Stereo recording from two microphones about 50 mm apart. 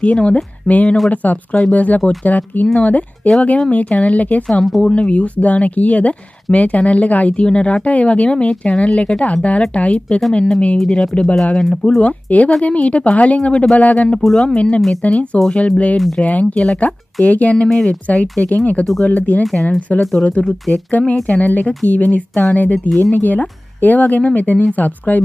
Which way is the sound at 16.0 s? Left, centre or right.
Centre.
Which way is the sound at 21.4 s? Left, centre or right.
Left.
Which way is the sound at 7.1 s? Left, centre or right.
Left.